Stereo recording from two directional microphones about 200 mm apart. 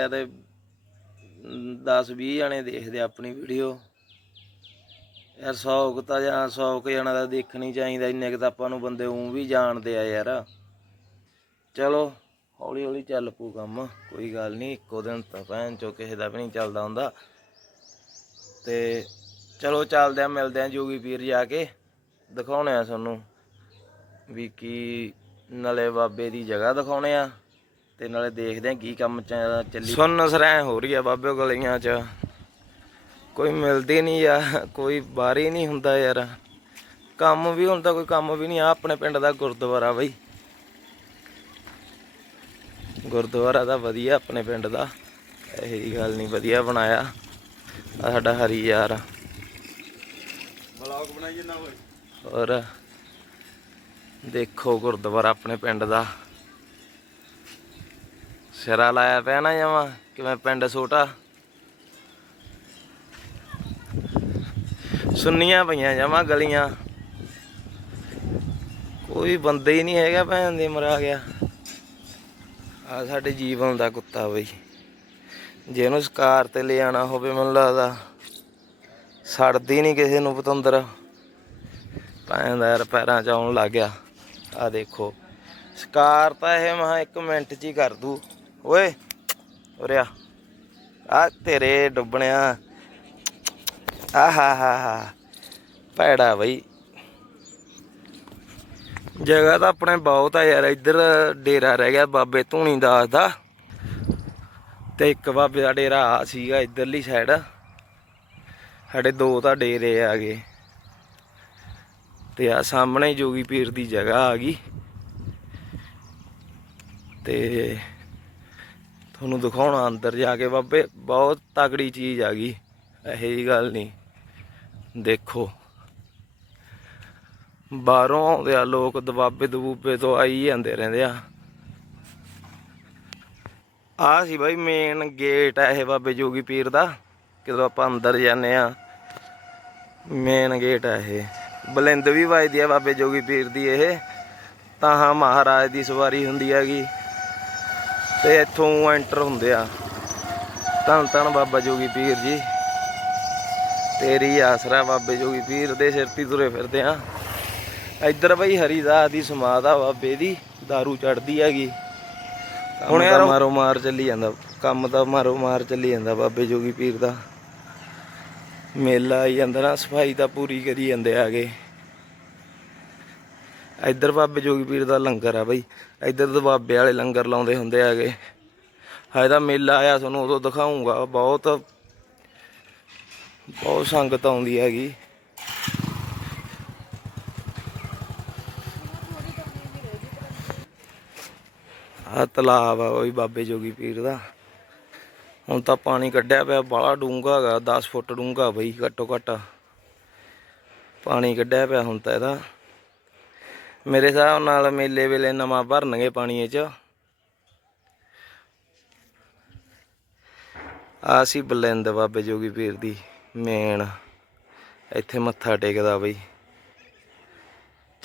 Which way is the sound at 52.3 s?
5° left (ahead or behind).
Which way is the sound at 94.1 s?
10° right (ahead or behind).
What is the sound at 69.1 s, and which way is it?
Speech, centre (ahead or behind).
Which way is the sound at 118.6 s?
5° right (ahead or behind).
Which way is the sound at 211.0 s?
5° right (ahead or behind).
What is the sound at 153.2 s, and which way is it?
Vehicle, 15° right (ahead or behind).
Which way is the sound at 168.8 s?
5° right (ahead or behind).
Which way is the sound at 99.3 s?
5° right (ahead or behind).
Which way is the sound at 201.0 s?
5° right (ahead or behind).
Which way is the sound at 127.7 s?
10° right (ahead or behind).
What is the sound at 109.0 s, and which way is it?
Speech, centre (ahead or behind).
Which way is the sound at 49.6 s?
55° right (ahead or behind).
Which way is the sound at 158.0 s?
Centre (ahead or behind).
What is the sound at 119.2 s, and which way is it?
Speech, 5° right (ahead or behind).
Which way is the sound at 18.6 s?
Centre (ahead or behind).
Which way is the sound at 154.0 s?
5° right (ahead or behind).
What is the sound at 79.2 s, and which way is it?
Speech, 5° right (ahead or behind).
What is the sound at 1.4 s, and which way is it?
Speech, centre (ahead or behind).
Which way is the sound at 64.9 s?
Centre (ahead or behind).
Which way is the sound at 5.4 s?
Centre (ahead or behind).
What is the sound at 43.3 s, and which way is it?
Speech, centre (ahead or behind).